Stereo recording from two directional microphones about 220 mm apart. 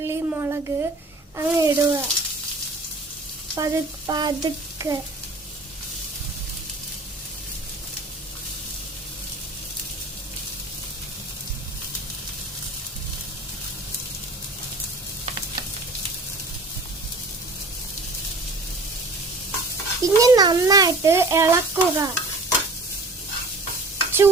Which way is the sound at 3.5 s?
15° right (ahead or behind).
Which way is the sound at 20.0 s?
15° right (ahead or behind).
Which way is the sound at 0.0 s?
10° right (ahead or behind).